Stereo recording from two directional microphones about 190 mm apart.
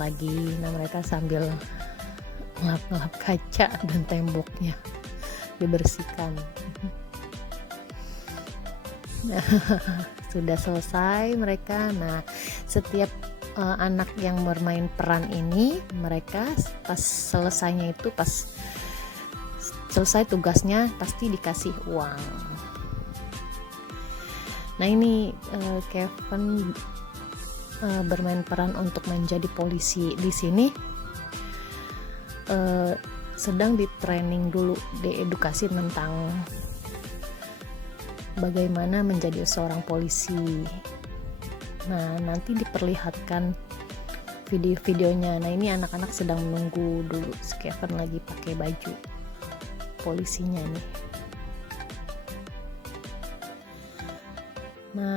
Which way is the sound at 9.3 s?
35° left (ahead or behind).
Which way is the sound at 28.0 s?
35° left (ahead or behind).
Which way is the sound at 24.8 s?
30° left (ahead or behind).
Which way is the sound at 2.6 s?
35° left (ahead or behind).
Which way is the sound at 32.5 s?
35° left (ahead or behind).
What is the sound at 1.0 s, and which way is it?
Speech, 40° left (ahead or behind).